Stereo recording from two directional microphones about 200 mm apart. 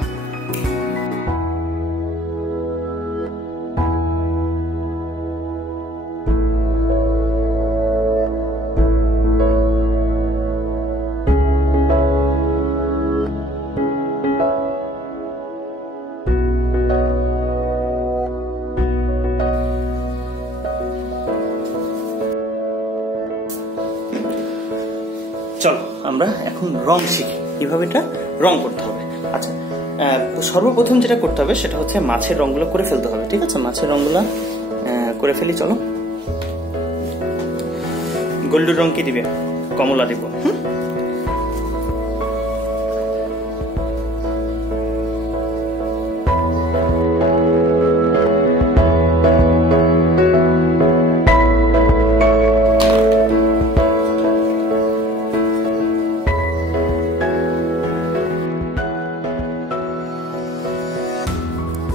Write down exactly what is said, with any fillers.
চলো আমরা এখন রং শিখি কিভাবে এটা রং করতে হবে। আচ্ছা, সর্বপ্রথম যেটা করতে হবে সেটা হচ্ছে মাছের রংগুলো করে ফেলতে হবে। ঠিক আছে, মাছের রংগুলো করে ফেলি। চলো, গোল্ডেন রং কি দিবে? কমলা দিব। হুম,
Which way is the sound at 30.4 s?
10° left (ahead or behind).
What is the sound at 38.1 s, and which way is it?
Speech, centre (ahead or behind).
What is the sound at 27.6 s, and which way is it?
Speech, 15° left (ahead or behind).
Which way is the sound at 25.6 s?
25° right (ahead or behind).